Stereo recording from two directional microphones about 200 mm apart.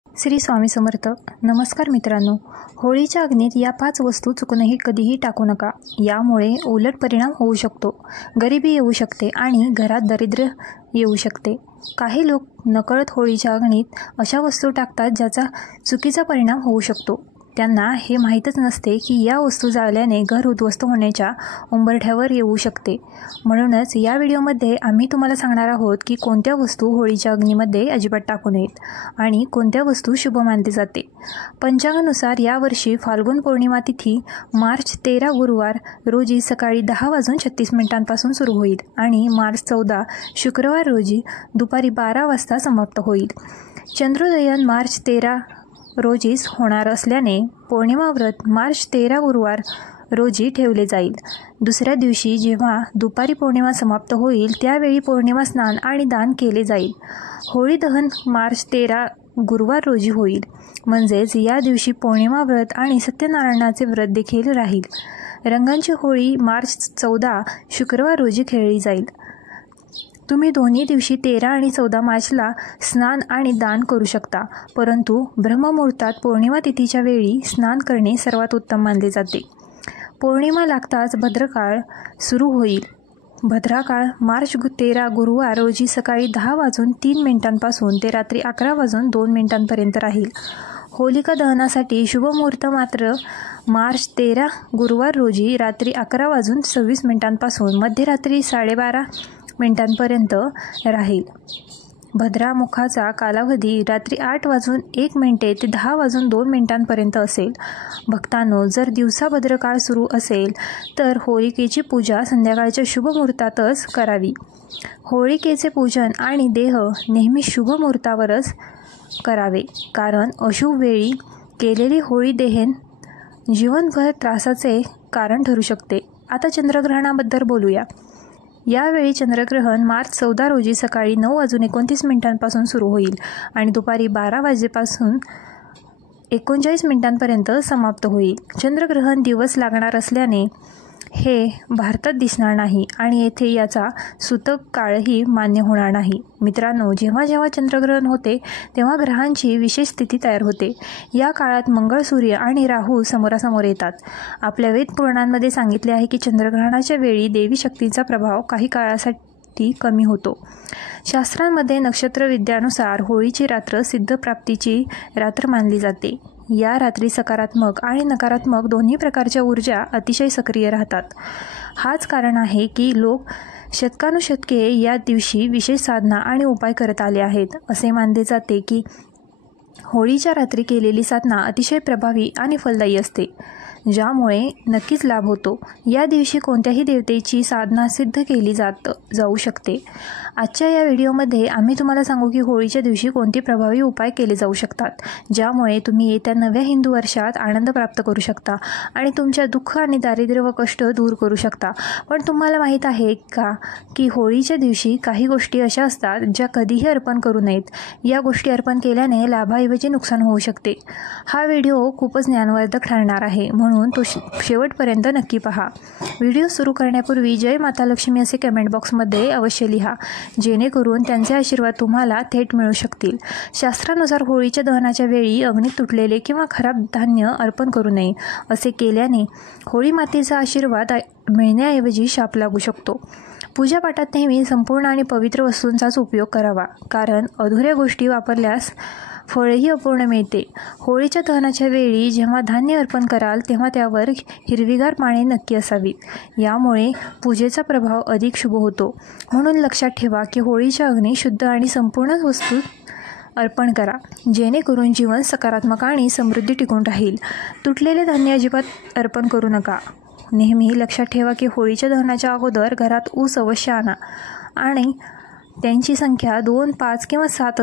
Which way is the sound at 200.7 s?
40° left (ahead or behind).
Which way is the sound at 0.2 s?
45° left (ahead or behind).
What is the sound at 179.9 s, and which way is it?
Speech, 40° left (ahead or behind).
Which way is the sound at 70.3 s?
40° left (ahead or behind).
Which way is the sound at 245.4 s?
45° left (ahead or behind).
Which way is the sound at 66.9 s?
40° left (ahead or behind).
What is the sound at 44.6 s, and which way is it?
Speech, 40° left (ahead or behind).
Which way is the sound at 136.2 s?
45° left (ahead or behind).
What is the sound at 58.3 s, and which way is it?
Speech, 25° left (ahead or behind).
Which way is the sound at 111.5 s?
40° left (ahead or behind).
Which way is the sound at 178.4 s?
45° left (ahead or behind).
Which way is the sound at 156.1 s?
45° left (ahead or behind).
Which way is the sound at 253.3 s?
45° left (ahead or behind).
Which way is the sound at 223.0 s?
45° left (ahead or behind).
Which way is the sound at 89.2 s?
40° left (ahead or behind).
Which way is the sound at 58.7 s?
40° left (ahead or behind).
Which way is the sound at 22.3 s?
45° left (ahead or behind).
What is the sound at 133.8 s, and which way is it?
A woman's voice, 45° left (ahead or behind).